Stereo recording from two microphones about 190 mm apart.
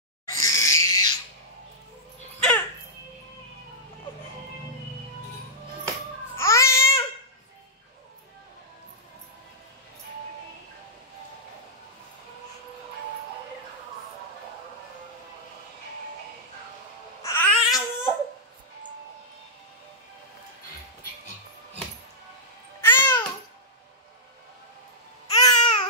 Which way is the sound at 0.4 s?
15° left (ahead or behind).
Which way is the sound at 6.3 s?
15° left (ahead or behind).